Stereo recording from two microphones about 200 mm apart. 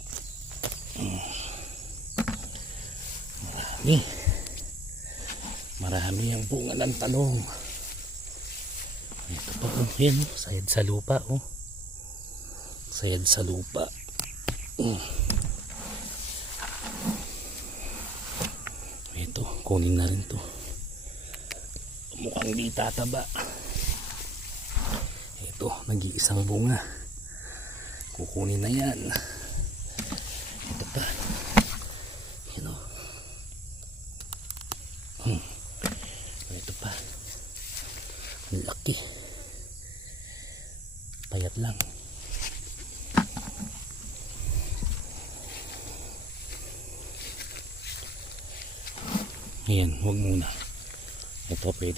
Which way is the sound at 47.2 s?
55° left (ahead or behind).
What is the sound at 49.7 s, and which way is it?
Speech, 30° right (ahead or behind).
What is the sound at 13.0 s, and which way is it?
Speech, 20° right (ahead or behind).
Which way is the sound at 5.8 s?
25° right (ahead or behind).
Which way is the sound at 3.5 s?
30° right (ahead or behind).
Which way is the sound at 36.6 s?
25° right (ahead or behind).